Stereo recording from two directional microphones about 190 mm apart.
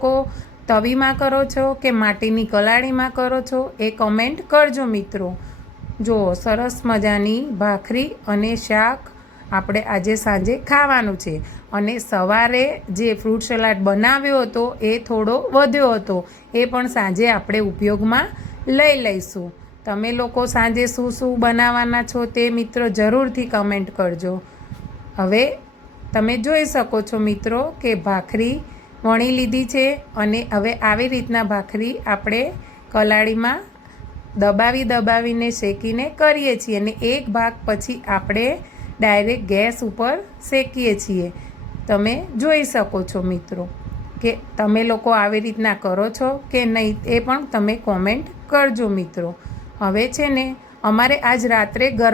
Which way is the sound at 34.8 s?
15° left (ahead or behind).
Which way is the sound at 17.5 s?
15° left (ahead or behind).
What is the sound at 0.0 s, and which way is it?
A woman's voice, 15° left (ahead or behind).